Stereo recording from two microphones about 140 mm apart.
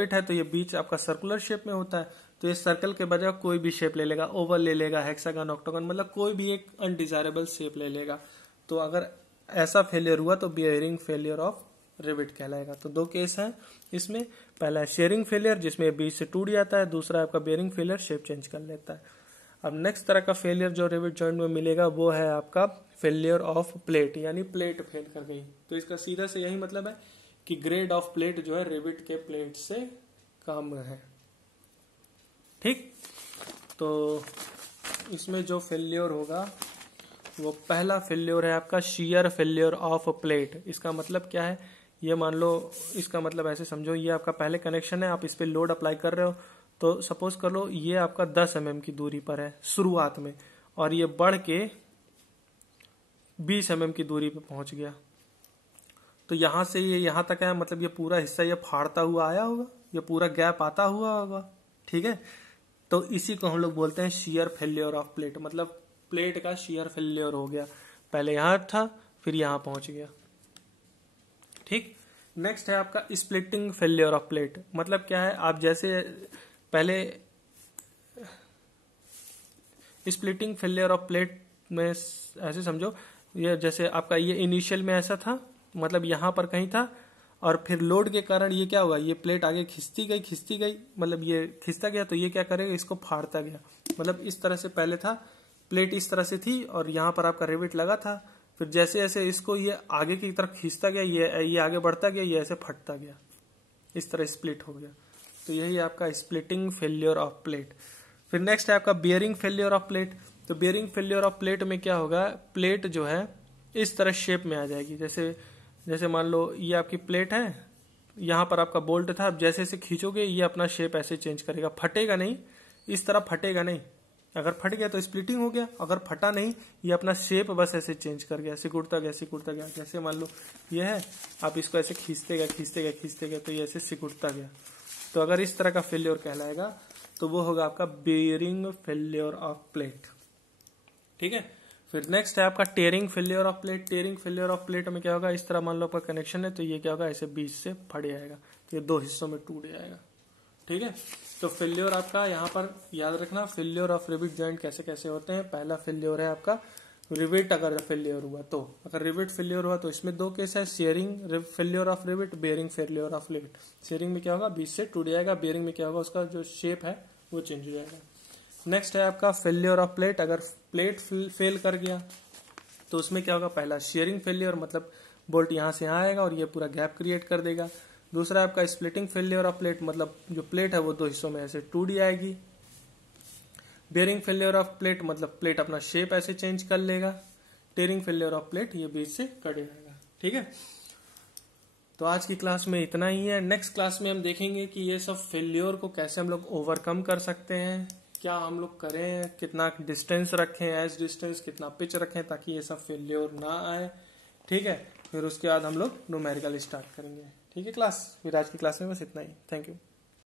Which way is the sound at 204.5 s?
25° left (ahead or behind).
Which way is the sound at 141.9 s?
30° left (ahead or behind).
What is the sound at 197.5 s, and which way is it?
Speech, 25° left (ahead or behind).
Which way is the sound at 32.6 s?
15° left (ahead or behind).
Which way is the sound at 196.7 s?
10° left (ahead or behind).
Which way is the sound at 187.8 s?
25° left (ahead or behind).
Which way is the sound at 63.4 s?
5° left (ahead or behind).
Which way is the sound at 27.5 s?
45° left (ahead or behind).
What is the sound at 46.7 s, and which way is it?
A man's voice, 15° left (ahead or behind).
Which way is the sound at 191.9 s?
25° left (ahead or behind).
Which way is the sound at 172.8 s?
30° left (ahead or behind).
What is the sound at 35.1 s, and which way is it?
A man's voice, 25° left (ahead or behind).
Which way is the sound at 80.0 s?
10° left (ahead or behind).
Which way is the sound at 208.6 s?
20° left (ahead or behind).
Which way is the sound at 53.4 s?
10° left (ahead or behind).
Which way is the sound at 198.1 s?
35° left (ahead or behind).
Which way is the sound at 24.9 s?
35° left (ahead or behind).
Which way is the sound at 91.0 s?
20° left (ahead or behind).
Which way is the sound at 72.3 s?
25° left (ahead or behind).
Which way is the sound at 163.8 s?
30° left (ahead or behind).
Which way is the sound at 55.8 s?
20° left (ahead or behind).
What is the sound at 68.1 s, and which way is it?
A man's voice, 5° left (ahead or behind).